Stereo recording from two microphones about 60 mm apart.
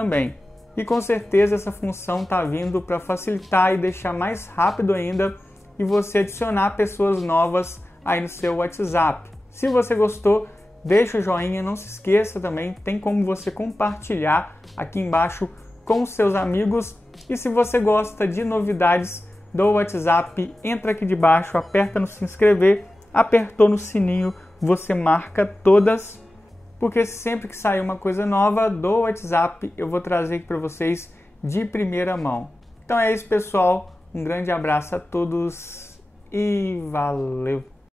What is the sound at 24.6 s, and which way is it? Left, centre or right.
Speech, left.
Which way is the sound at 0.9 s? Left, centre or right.
Left.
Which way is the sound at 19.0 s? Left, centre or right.
Left.